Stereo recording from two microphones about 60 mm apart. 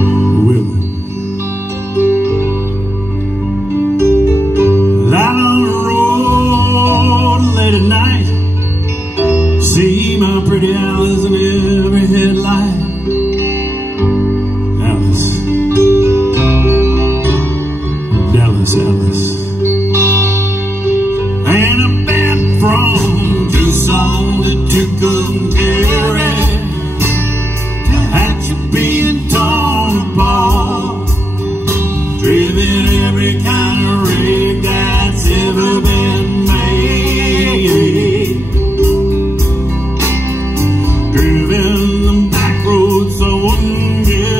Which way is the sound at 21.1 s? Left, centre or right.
Right.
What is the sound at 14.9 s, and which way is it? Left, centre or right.
Music, right.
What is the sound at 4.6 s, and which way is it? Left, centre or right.
Music, right.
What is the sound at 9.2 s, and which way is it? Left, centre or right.
Music, right.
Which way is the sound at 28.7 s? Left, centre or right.
Right.